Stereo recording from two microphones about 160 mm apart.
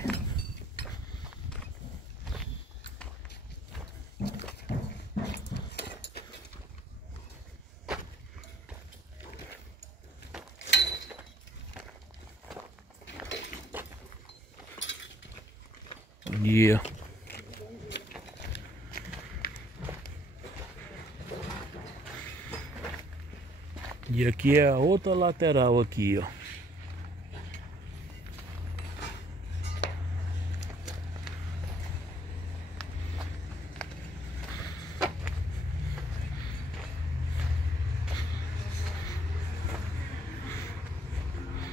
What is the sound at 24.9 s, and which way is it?
Speech, 30° right (ahead or behind).